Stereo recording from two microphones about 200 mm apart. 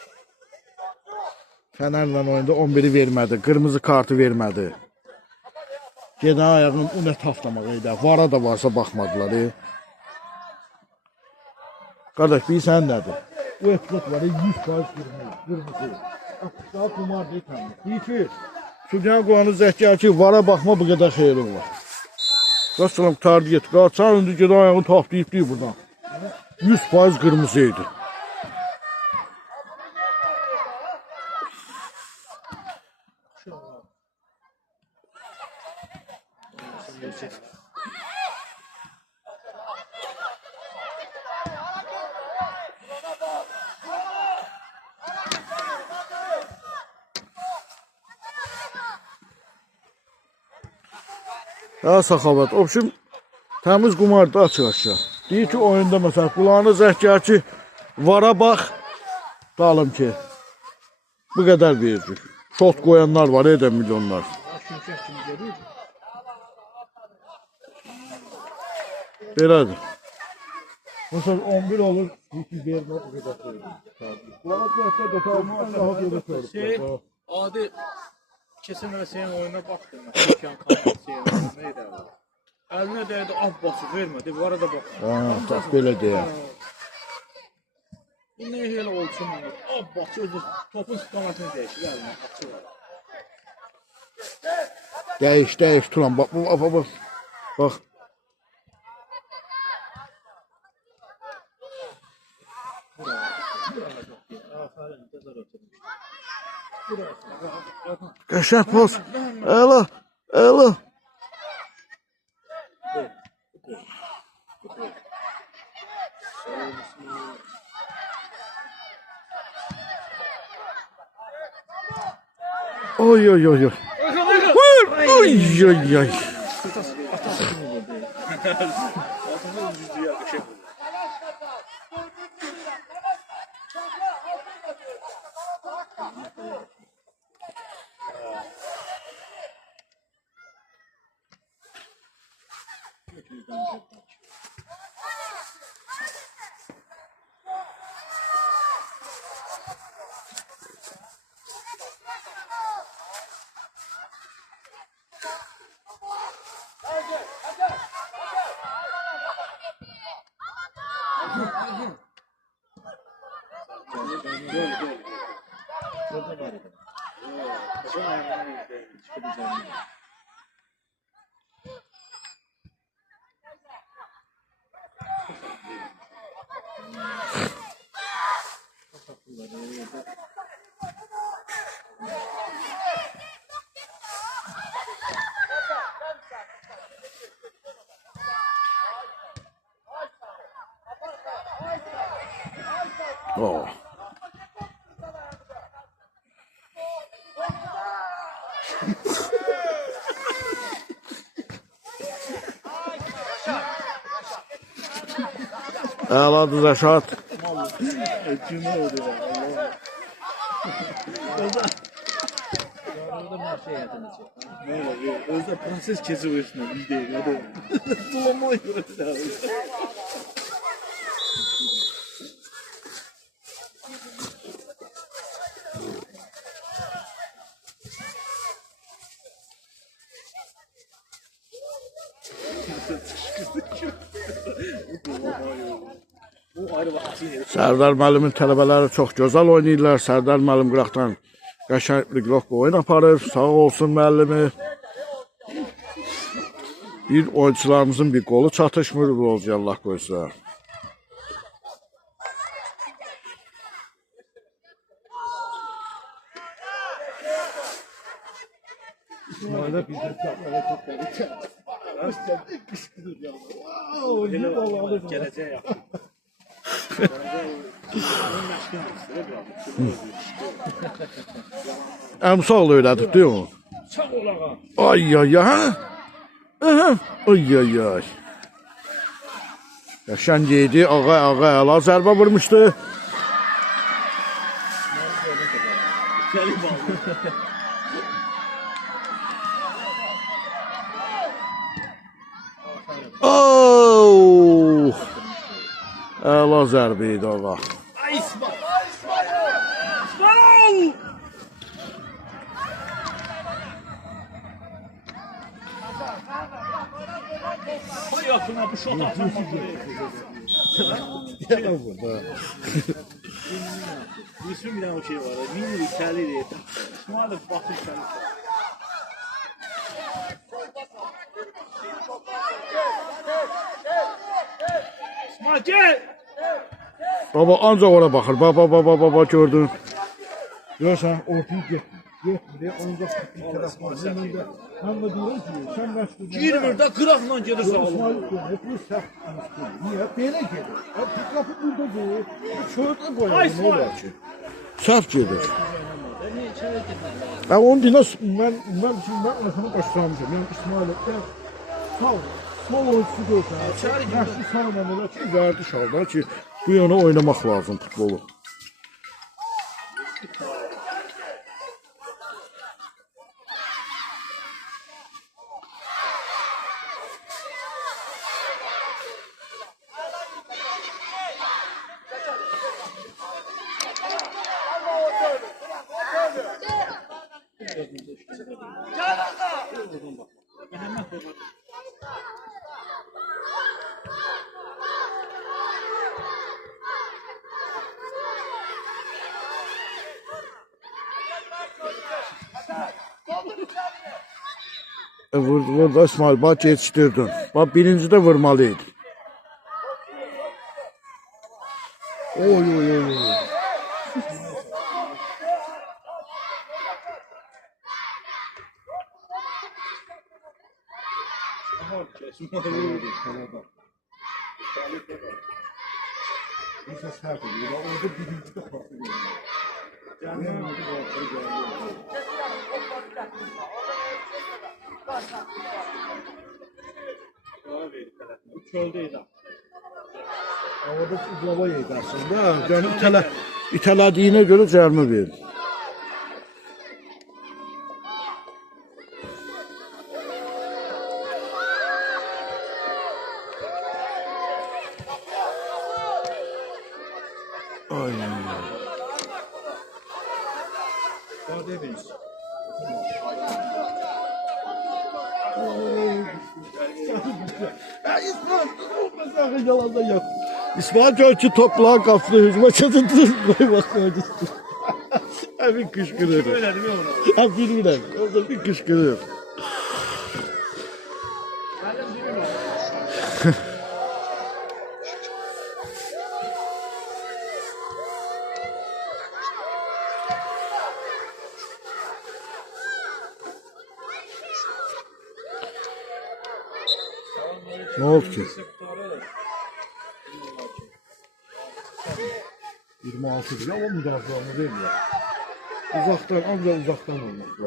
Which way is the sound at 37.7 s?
5° right (ahead or behind).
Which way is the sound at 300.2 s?
55° left (ahead or behind).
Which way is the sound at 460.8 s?
45° left (ahead or behind).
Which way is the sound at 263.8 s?
55° left (ahead or behind).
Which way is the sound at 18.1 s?
65° left (ahead or behind).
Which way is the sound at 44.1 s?
30° left (ahead or behind).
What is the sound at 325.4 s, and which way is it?
A man's voice, 55° left (ahead or behind).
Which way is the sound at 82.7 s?
55° left (ahead or behind).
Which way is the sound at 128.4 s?
55° left (ahead or behind).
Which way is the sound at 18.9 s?
45° left (ahead or behind).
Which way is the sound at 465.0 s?
60° left (ahead or behind).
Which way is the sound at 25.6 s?
25° left (ahead or behind).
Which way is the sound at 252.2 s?
45° right (ahead or behind).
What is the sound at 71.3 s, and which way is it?
Speech, 35° left (ahead or behind).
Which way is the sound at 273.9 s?
55° left (ahead or behind).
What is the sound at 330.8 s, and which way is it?
Speech, 35° left (ahead or behind).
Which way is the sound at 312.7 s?
40° left (ahead or behind).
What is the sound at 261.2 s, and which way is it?
Speech, 55° left (ahead or behind).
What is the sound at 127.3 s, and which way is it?
Snake, 25° left (ahead or behind).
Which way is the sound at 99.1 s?
40° right (ahead or behind).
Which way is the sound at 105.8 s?
10° right (ahead or behind).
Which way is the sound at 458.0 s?
55° left (ahead or behind).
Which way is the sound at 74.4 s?
55° left (ahead or behind).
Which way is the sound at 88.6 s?
55° left (ahead or behind).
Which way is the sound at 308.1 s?
50° left (ahead or behind).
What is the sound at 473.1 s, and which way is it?
Music, centre (ahead or behind).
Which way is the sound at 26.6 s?
25° left (ahead or behind).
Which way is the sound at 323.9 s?
15° left (ahead or behind).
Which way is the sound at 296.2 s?
10° left (ahead or behind).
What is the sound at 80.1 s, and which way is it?
Speech, 30° left (ahead or behind).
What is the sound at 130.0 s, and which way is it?
Chatter, 60° left (ahead or behind).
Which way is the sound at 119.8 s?
35° right (ahead or behind).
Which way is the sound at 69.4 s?
Centre (ahead or behind).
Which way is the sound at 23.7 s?
5° left (ahead or behind).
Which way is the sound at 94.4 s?
10° left (ahead or behind).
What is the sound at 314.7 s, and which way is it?
Speech, 55° left (ahead or behind).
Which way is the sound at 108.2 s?
15° left (ahead or behind).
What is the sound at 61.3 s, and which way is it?
Speech, 5° left (ahead or behind).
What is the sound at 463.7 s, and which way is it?
Speech, 45° left (ahead or behind).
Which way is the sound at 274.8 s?
10° left (ahead or behind).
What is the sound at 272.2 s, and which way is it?
Speech, centre (ahead or behind).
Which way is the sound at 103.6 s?
5° left (ahead or behind).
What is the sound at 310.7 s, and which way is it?
Speech, 50° left (ahead or behind).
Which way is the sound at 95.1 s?
25° left (ahead or behind).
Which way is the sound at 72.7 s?
60° left (ahead or behind).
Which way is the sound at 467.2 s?
35° left (ahead or behind).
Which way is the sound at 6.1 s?
35° left (ahead or behind).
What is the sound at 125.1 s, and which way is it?
Speech, 5° left (ahead or behind).